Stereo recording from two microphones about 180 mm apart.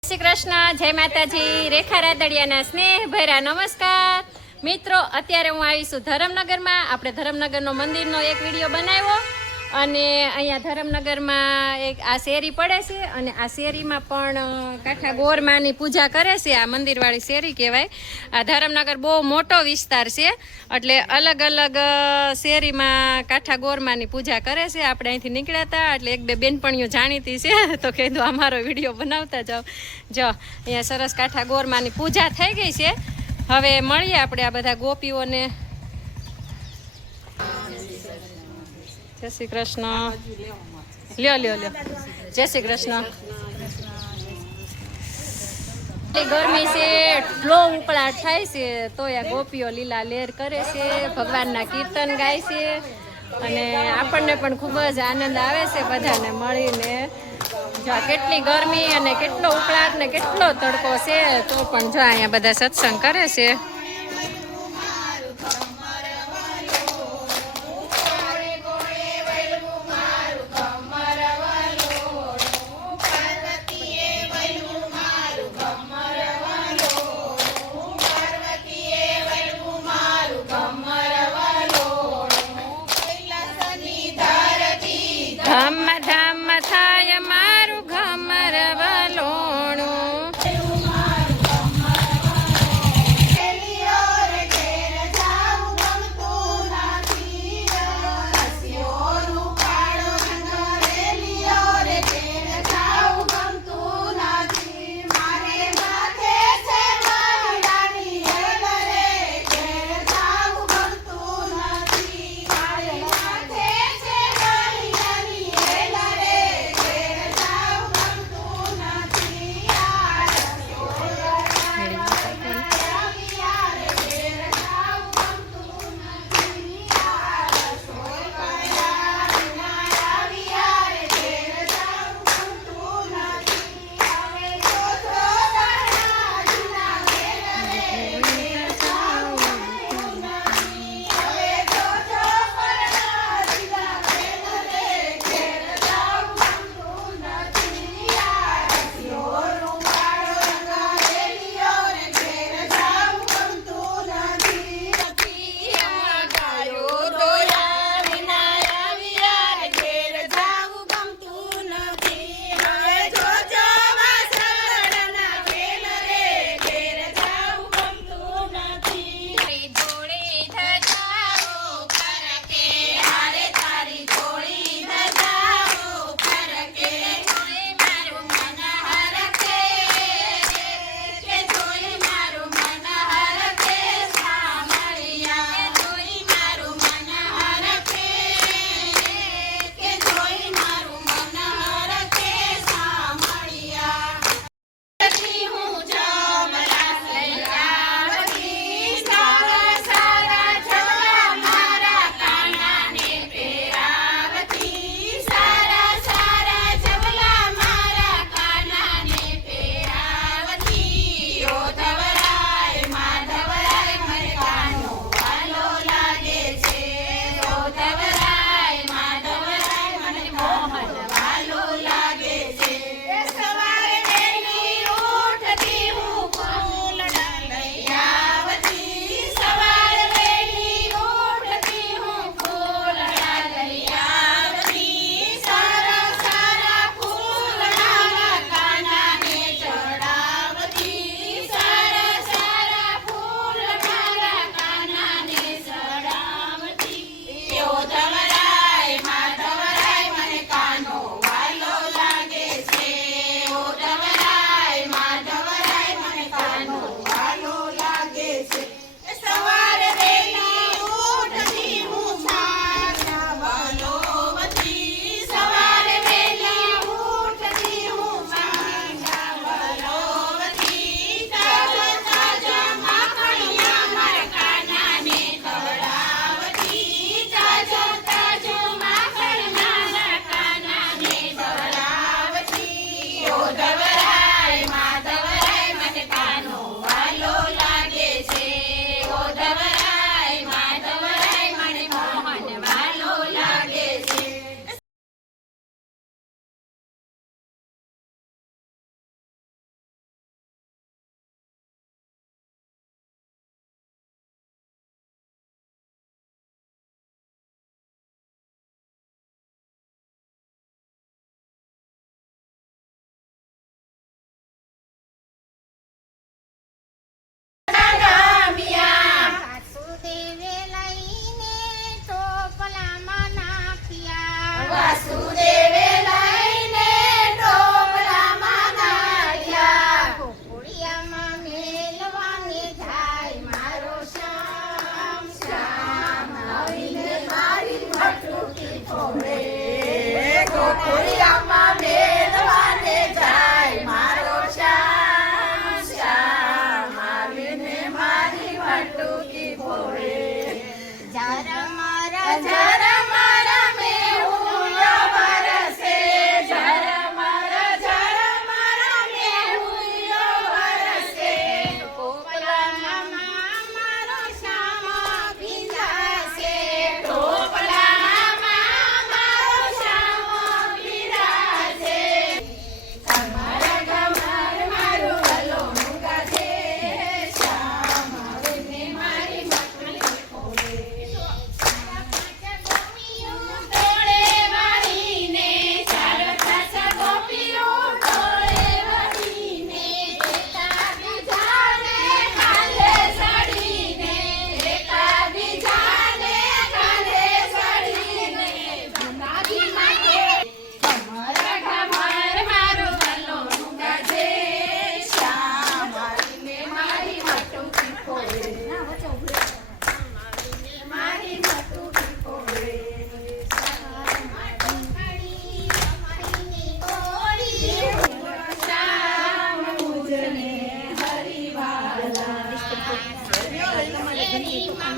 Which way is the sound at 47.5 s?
5° right (ahead or behind).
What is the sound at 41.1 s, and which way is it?
A woman's voice, 5° left (ahead or behind).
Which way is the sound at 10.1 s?
Centre (ahead or behind).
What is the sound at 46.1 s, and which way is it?
Speech, centre (ahead or behind).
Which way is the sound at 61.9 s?
15° right (ahead or behind).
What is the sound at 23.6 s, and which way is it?
Speech, centre (ahead or behind).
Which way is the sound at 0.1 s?
Centre (ahead or behind).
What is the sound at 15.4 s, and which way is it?
A man's voice, 15° left (ahead or behind).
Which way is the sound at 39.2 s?
5° right (ahead or behind).